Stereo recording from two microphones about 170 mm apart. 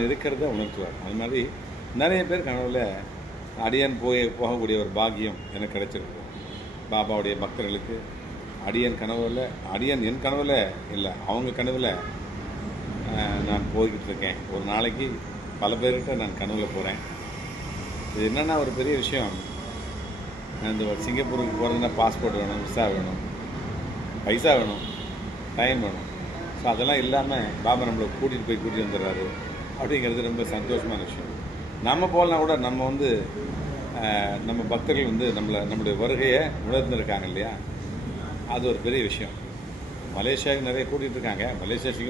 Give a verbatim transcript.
இருக்கிறத உணர்த்துவார். அது மாதிரி நிறைய பேர் கனவுல அடியன் போய் போகக்கூடிய ஒரு பாக்கியம் எனக்கு கிடைச்சிருக்கு. பாபாவுடைய பக்தர்களுக்கு அடியன் கனவுல அடியன் என் கனவுல இல்லை, அவங்க கனவுல நான் போய்கிட்டு இருக்கேன். ஒரு நாளைக்கு பல பேர்கிட்ட நான் கனவுல போகிறேன். இது என்னென்னா ஒரு பெரிய விஷயம். இந்த சிங்கப்பூருக்கு போகிறதுனா பாஸ்போர்ட் வேணும், விசா வேணும், பைசா வேணும், டைம் வேணும். ஸோ அதெல்லாம் இல்லாமல் பாபா நம்மளை கூட்டிகிட்டு போய் கூட்டிகிட்டு வந்துடுறாரு அப்படிங்கிறது ரொம்ப சந்தோஷமான விஷயம். நம்ம போகலாம் கூட நம்ம வந்து நம்ம பக்தர்கள் வந்து நம்மளை நம்மளுடைய வருகையை உணர்ந்துருக்காங்க இல்லையா, அது ஒரு பெரிய விஷயம். மலேசியாவுக்கு நிறைய கூட்டிகிட்டு இருக்காங்க. மலேசியா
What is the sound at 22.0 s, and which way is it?
Speech, 20° left (ahead or behind).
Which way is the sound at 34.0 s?
20° left (ahead or behind).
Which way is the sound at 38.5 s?
25° left (ahead or behind).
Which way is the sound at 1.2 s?
25° left (ahead or behind).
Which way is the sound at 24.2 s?
20° left (ahead or behind).